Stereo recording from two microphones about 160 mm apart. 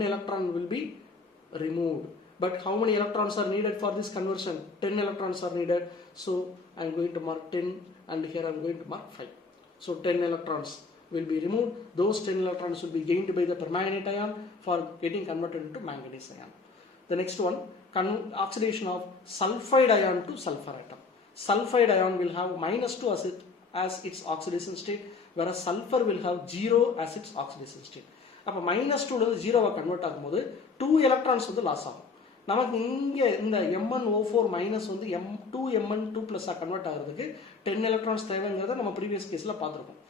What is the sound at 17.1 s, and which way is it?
A man's voice, 40° left (ahead or behind).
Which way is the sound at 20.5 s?
35° left (ahead or behind).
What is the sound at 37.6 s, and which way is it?
Speech, 35° left (ahead or behind).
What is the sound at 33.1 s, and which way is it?
Speech, 35° left (ahead or behind).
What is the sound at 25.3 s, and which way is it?
Speech, 40° left (ahead or behind).